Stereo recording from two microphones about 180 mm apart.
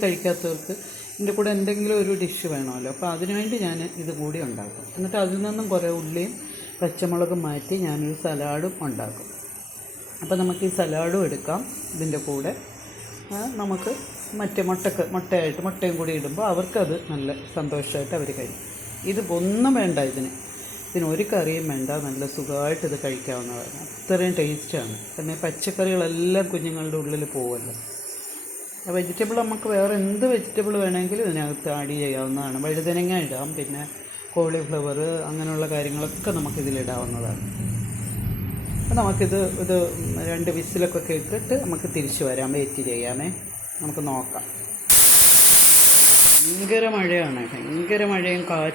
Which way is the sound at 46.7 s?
5° left (ahead or behind).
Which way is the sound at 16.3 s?
10° left (ahead or behind).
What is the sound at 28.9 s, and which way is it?
A man's voice, centre (ahead or behind).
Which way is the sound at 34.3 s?
15° left (ahead or behind).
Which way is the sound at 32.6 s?
5° left (ahead or behind).